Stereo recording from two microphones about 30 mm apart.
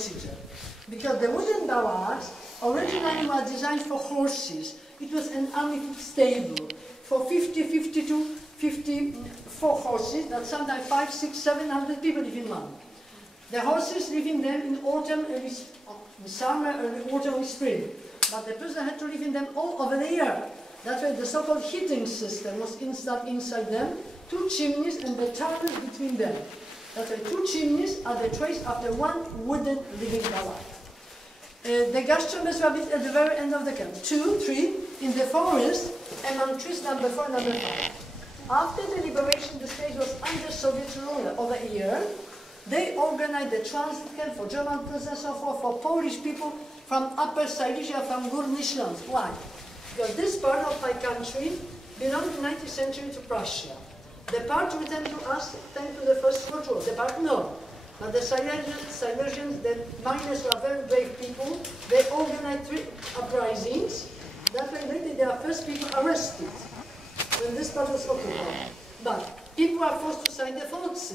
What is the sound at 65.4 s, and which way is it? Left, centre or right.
Speech, centre.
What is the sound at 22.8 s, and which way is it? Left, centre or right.
A woman's voice, left.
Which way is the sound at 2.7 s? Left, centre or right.
Left.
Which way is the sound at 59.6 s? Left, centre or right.
Centre.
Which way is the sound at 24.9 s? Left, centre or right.
Centre.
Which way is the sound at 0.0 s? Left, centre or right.
Centre.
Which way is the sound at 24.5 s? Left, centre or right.
Centre.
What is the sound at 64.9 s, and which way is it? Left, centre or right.
Speech, centre.